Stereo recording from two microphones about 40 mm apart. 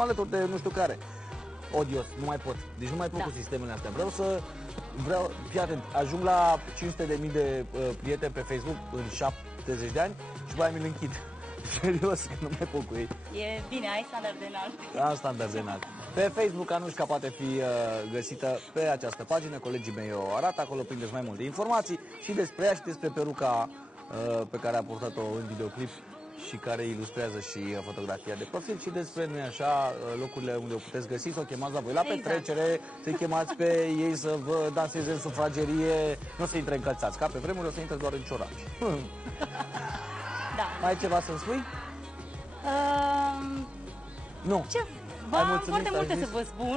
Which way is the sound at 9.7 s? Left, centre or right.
Right.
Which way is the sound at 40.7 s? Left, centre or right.
Right.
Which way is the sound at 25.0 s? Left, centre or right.
Right.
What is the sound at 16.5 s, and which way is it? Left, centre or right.
Speech, centre.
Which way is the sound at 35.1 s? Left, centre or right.
Centre.